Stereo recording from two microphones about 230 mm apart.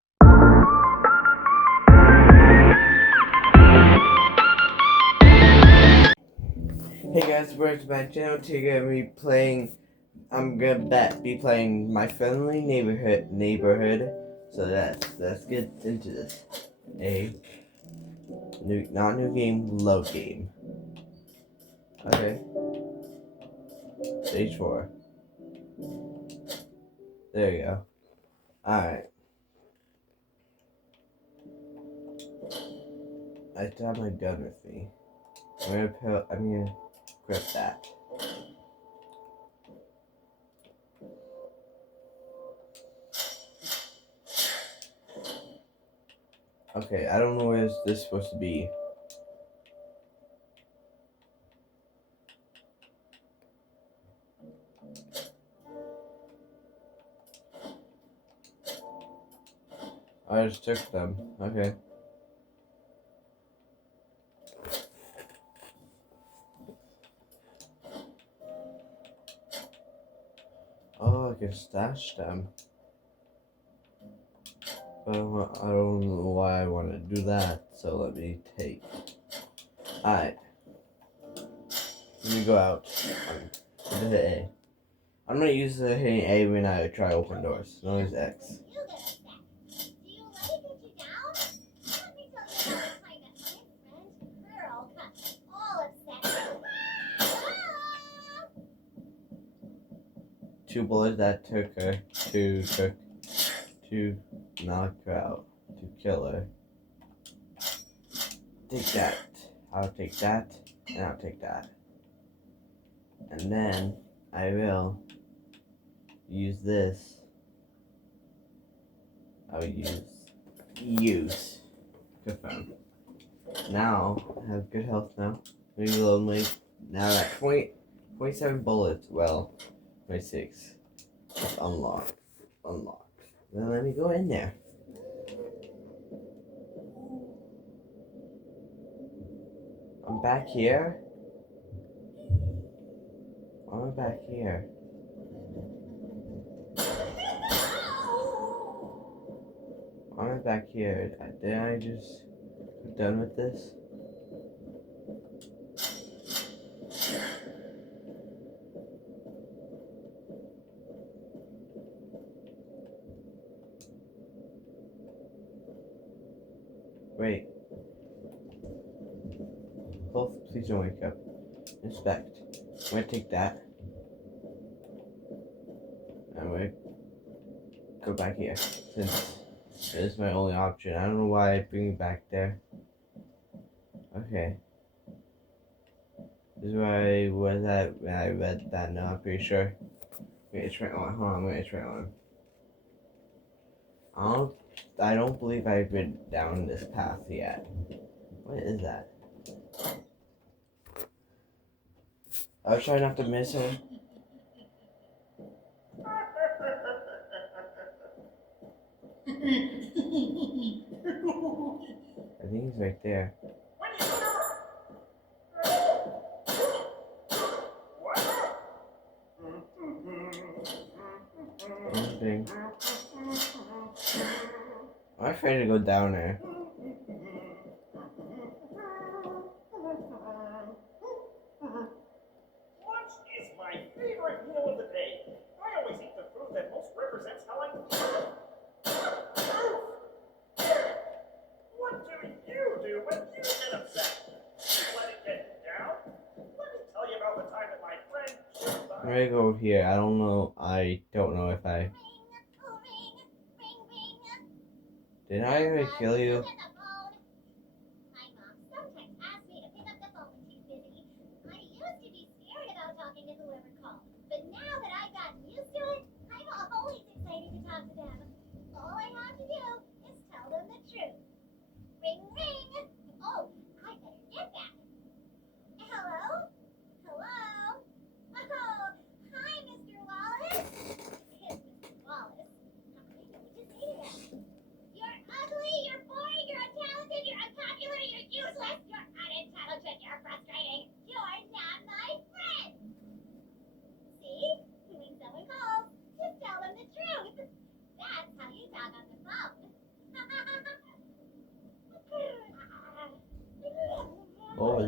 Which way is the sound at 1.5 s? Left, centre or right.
Centre.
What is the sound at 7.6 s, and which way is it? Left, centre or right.
Speech, left.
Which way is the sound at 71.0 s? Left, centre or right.
Left.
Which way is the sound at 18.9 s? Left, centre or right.
Left.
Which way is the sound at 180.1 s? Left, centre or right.
Left.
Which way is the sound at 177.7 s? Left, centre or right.
Left.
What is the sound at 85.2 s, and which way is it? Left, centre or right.
Speech, left.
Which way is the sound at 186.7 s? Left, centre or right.
Left.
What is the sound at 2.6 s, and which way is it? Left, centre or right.
Music, centre.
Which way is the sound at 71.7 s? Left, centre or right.
Left.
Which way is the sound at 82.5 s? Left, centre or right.
Left.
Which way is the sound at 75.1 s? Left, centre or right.
Left.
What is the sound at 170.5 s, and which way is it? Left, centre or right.
Speech, left.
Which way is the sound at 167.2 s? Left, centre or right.
Left.